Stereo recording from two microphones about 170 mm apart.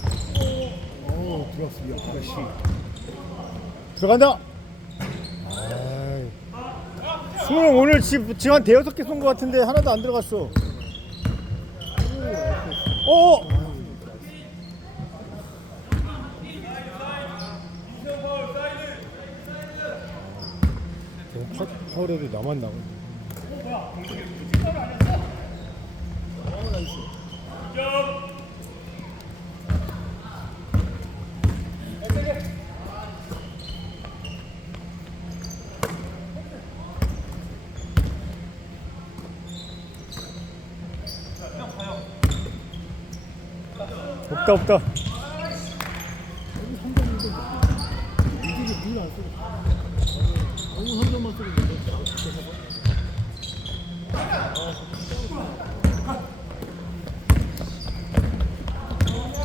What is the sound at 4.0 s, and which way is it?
A man's voice, 30° left (ahead or behind).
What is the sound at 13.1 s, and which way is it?
Speech, 30° right (ahead or behind).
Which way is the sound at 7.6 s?
10° left (ahead or behind).